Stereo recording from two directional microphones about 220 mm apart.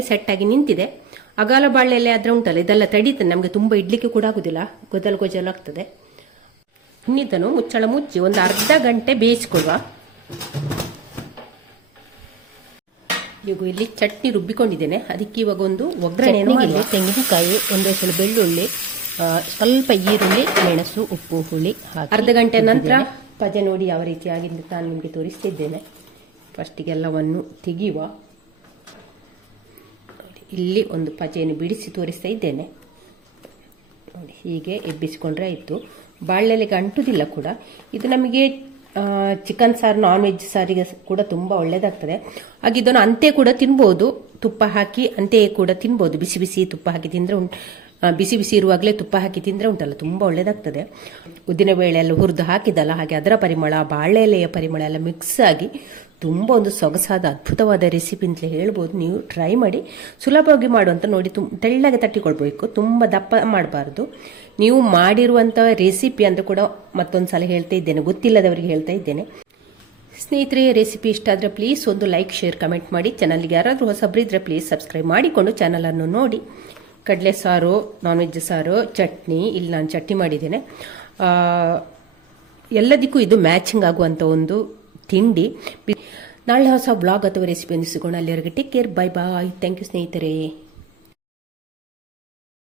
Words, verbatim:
Set ಆಗಿ ನಿಂತಿದೆ. ಅಗಾಲ ಬಾಳೆ ಎಲೆ ಆದ್ರೆ ಉಂಟಲ್ಲ, ಇದೆಲ್ಲ ತಡೀತದೆ, ನಮಗೆ ತುಂಬಾ ಇಡ್ಲಿಕ್ಕೆ ಕೂಡ ಆಗುದಿಲ್ಲ, ಗೊದಲ್ ಗೊಜಲ್ ಆಗ್ತದೆ. ಇನ್ನಿದನ್ನು ಮುಚ್ಚಳ ಮುಚ್ಚಿ ಒಂದು ಅರ್ಧ ಗಂಟೆ ಬೇಯಿಸ್ಕೊಡುವ. ಈಗ ಇಲ್ಲಿ ಚಟ್ನಿ ರುಬ್ಬಿಕೊಂಡಿದ್ದೇನೆ, ಅದಕ್ಕೆ ಇವಾಗ ಒಂದು ಒಗ್ಗರಣೆಯನ್ನು ಮಾಡಿ ತೆಂಗಿನಕಾಯಿ, ಒಂದು ಎಸಳು ಬೆಳ್ಳುಳ್ಳಿ, ಸ್ವಲ್ಪ ಈರುಳ್ಳಿ, ಮೆಣಸು, ಉಪ್ಪು, ಹುಳಿ ಹಾಕಿ ಅರ್ಧ ಗಂಟೆ ನಂತರ ಪಜೆ ನೋಡಿ ಯಾವ ರೀತಿ ಆಗಿದ್ದು ನಾನು ನಿಮಗೆ ತೋರಿಸ್ತಿದ್ದೇನೆ. ಫಸ್ಟಿಗೆಲ್ಲವನ್ನು ತೆಗೆಯುವ. ಇಲ್ಲಿ ಒಂದು ಪಜೆಯನ್ನು ಬಿಡಿಸಿ ತೋರಿಸ್ತಾ ಇದ್ದೇನೆ ನೋಡಿ, ಹೀಗೆ ಎಬ್ಬಿಸಿಕೊಂಡ್ರೆ ಆಯಿತು. ಬಾಳೆಲೆಗೆ ಅಂಟುದಿಲ್ಲ ಕೂಡ. ಇದು ನಮಗೆ ಚಿಕನ್ ಸಾರು, ನಾನ್ ವೆಜ್ ಸಾರಿಗೆ ಕೂಡ ತುಂಬಾ ಒಳ್ಳೇದಾಗ್ತದೆ. ಹಾಗೆ ಇದನ್ನು ಅಂತೆ ಕೂಡ ತಿನ್ಬಹುದು, ತುಪ್ಪ ಹಾಕಿ ಅಂತೆಯೇ ಕೂಡ ತಿನ್ಬಹುದು. ಬಿಸಿ ಬಿಸಿ ತುಪ್ಪ ಹಾಕಿ ತಿಂದ್ರೆ ಬಿಸಿ ಬಿಸಿ ಇರುವಾಗಲೇ ತುಪ್ಪ ಹಾಕಿ ತಿಂದ್ರೆ ಉಂಟಲ್ಲ ತುಂಬಾ ಒಳ್ಳೇದಾಗ್ತದೆ. ಉದ್ದಿನ ಬೇಳೆ ಎಲ್ಲ ಹುರಿದು ಹಾಕಿದಲ್ಲ, ಹಾಗೆ ಅದರ ಪರಿಮಳ, ಬಾಳೆ ಎಲೆಯ ಪರಿಮಳ ಎಲ್ಲ ಮಿಕ್ಸ್ ಆಗಿ ತುಂಬಾ ಒಂದು ಸೊಗಸಾದ ಅದ್ಭುತವಾದ ರೆಸಿಪಿ ಅಂತಲೇ ಹೇಳ್ಬೋದು. ನೀವು ಟ್ರೈ ಮಾಡಿ, ಸುಲಭವಾಗಿ ಮಾಡುವಂತ ನೋಡಿ. ತುಂಬ ತೆಳ್ಳಗೆ ತಟ್ಟಿಕೊಳ್ಬೇಕು, ತುಂಬಾ ದಪ್ಪ ಮಾಡಬಾರ್ದು. ನೀವು ಮಾಡಿರುವಂತ ರೆಸಿಪಿ ಅಂತ ಕೂಡ ಮತ್ತೊಂದ್ಸಲ ಹೇಳ್ತಾ ಇದ್ದೇನೆ, ಗೊತ್ತಿಲ್ಲದವರಿಗೆ ಹೇಳ್ತಾ ಇದ್ದೇನೆ. ಸ್ನೇಹಿತರೆ, ರೆಸಿಪಿ ಇಷ್ಟ ಆದ್ರೆ ಪ್ಲೀಸ್ ಒಂದು ಲೈಕ್, ಶೇರ್, ಕಮೆಂಟ್ ಮಾಡಿ. ಚಾನಲ್ಗೆ ಯಾರಾದರೂ ಹೊಸಬ್ರಿದ್ರೆ ಪ್ಲೀಸ್ ಸಬ್ಸ್ಕ್ರೈಬ್ ಮಾಡಿಕೊಂಡು ಚಾನಲ್ ಅನ್ನು ನೋಡಿ. ಕಡಲೆ ಸಾರು, ನಾನ್ ವೆಜ್ ಸಾರು, ಚಟ್ನಿ, ಇಲ್ಲಿ ನಾನು ಚಟ್ನಿ ಮಾಡಿದ್ದೇನೆ. ಎಲ್ಲದಕ್ಕೂ ಇದು ಮ್ಯಾಚಿಂಗ್ ಆಗುವಂತ ಒಂದು ತಿಂಡಿ. ನಾಳೆ ಹೊಸ ಬ್ಲಾಗ್ ಅಥವಾ ರೆಸಿಪಿ ಸಿಗೋಣ. ಅಲ್ಲಿವರೆಗೆ take care, bye bye. Thank you ಸ್ನೇಹಿತರೆ.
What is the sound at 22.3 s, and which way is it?
A woman's voice, 45° right (ahead or behind).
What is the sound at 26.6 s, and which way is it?
Speech, 50° right (ahead or behind).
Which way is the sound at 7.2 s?
50° right (ahead or behind).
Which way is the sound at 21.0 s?
25° right (ahead or behind).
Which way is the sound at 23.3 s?
45° right (ahead or behind).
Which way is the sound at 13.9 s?
45° right (ahead or behind).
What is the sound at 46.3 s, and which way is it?
A woman's voice, 50° right (ahead or behind).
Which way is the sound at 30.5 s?
40° right (ahead or behind).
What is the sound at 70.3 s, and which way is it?
A woman's voice, 40° right (ahead or behind).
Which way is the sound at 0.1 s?
45° right (ahead or behind).